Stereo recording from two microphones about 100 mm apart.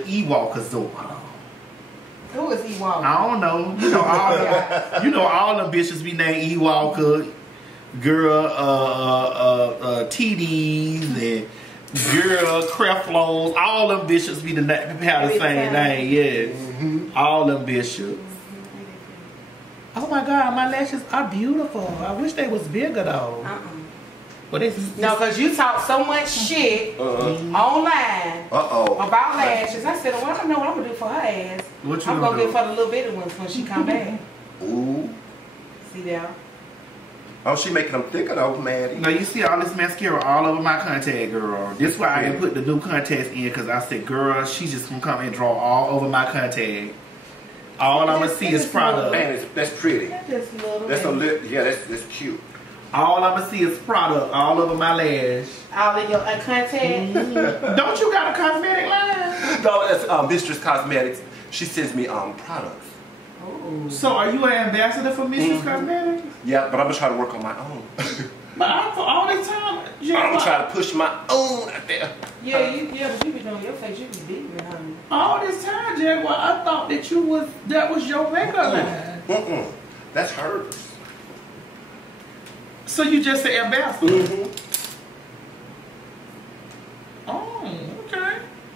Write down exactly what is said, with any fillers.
Ewalker's door. Who is Ewalker? I don't know. You know all the, you know all the bitches be named Ewalker. Girl, uh, uh, uh, T Ds and girl, Creflones. All them bitches be the have the same name. Yes, mm-hmm. All them bitches. Oh my God, my lashes are beautiful. I wish they was bigger though. Uh-uh. Well, this is, no, because you talk so much shit uh-uh. online uh-oh. about lashes. I said, well, I don't know what I'm going to do for her ass. What you I'm going to get for the little bitty ones when she come back. Ooh. See there? Oh, she making them thicker though, Maddie. No, you see all this mascara all over my contact, girl. This is why I didn't put the new contacts in, because I said, girl, she just going to come and draw all over my contact. All I'm going to see is product. Man, it's, that's pretty. That's just little. That's a lip. Yeah, that's, that's cute. All I'm going to see is product all over my lash. All in your uh, contact? Mm-hmm. Don't you got a cosmetic line? No, that's um, Mistress Cosmetics. She sends me um products. Ooh. So are you an ambassador for Mistress mm-hmm. Cosmetics? Yeah, but I'm going to try to work on my own. But I'm, for all this time, you I'm going to try to push my own out there. Yeah, uh, you, yeah, but you be doing your face, you be big, honey. All this time, Jaguar, I thought that you was, that was your makeup line. Mm-mm. That's hers. So you just say ambassador? Mm-hmm. Oh, okay.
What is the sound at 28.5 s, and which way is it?
Speech, 15° left (ahead or behind).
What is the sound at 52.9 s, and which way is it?
Speech, 10° right (ahead or behind).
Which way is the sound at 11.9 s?
20° left (ahead or behind).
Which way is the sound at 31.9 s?
15° right (ahead or behind).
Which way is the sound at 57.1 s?
20° left (ahead or behind).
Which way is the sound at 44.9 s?
10° right (ahead or behind).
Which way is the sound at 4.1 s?
Centre (ahead or behind).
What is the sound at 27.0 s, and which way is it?
Speech, 15° left (ahead or behind).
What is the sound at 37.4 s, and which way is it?
A man's voice, 20° left (ahead or behind).